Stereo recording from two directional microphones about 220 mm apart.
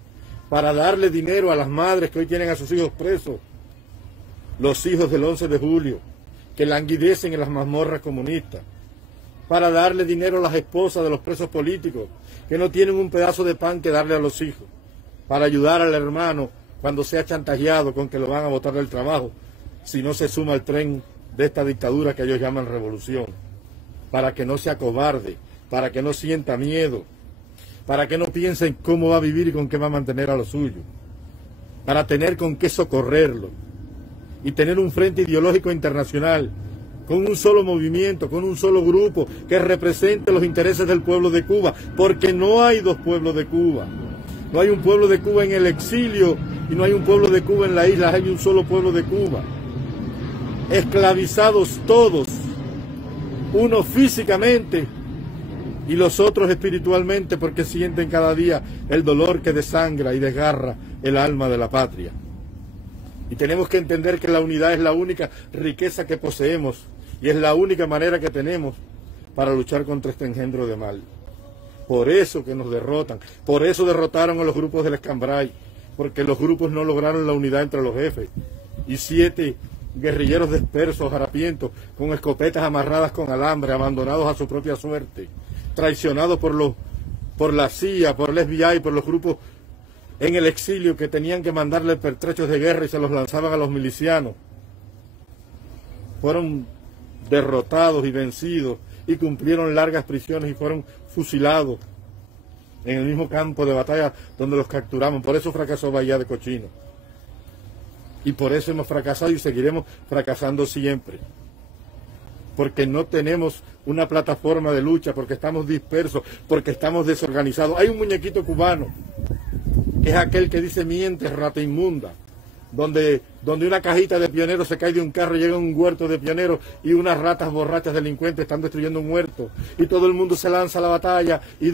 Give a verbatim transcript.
para darle dinero a las madres que hoy tienen a sus hijos presos, los hijos del once de julio, que languidecen en las mazmorras comunistas, para darle dinero a las esposas de los presos políticos, que no tienen un pedazo de pan que darle a los hijos, para ayudar al hermano cuando sea chantajeado con que lo van a botar del trabajo, si no se suma al tren de esta dictadura que ellos llaman revolución, para que no sea cobarde, para que no sienta miedo, para que no piense en cómo va a vivir y con qué va a mantener a los suyos, para tener con qué socorrerlo, y tener un frente ideológico internacional, con un solo movimiento, con un solo grupo, que represente los intereses del pueblo de Cuba, porque no hay dos pueblos de Cuba. No hay un pueblo de Cuba en el exilio y no hay un pueblo de Cuba en la isla, hay un solo pueblo de Cuba. Esclavizados todos, unos físicamente y los otros espiritualmente, porque sienten cada día el dolor que desangra y desgarra el alma de la patria. Y tenemos que entender que la unidad es la única riqueza que poseemos y es la única manera que tenemos para luchar contra este engendro de mal. Por eso que nos derrotan, por eso derrotaron a los grupos del Escambray, porque los grupos no lograron la unidad entre los jefes. Y siete guerrilleros dispersos, harapientos, con escopetas amarradas con alambre, abandonados a su propia suerte, traicionados por, los, por la C I A, por el F B I, por los grupos en el exilio que tenían que mandarle pertrechos de guerra y se los lanzaban a los milicianos. Fueron derrotados y vencidos y cumplieron largas prisiones y fueron fusilados en el mismo campo de batalla donde los capturaban. Por eso fracasó Bahía de Cochino. Y por eso hemos fracasado y seguiremos fracasando siempre. Porque no tenemos una plataforma de lucha, porque estamos dispersos, porque estamos desorganizados. Hay un muñequito cubano, que es aquel que dice miente, rata inmunda, donde, donde una cajita de pioneros se cae de un carro, llega un huerto de pioneros y unas ratas borrachas delincuentes están destruyendo un huerto y todo el mundo se lanza a la batalla y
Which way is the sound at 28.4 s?
10° left (ahead or behind).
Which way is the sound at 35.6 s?
10° left (ahead or behind).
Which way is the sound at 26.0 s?
5° left (ahead or behind).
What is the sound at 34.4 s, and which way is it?
Speech, 10° left (ahead or behind).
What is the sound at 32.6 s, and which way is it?
Speech, 5° left (ahead or behind).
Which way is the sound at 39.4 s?
5° left (ahead or behind).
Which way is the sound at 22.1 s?
10° left (ahead or behind).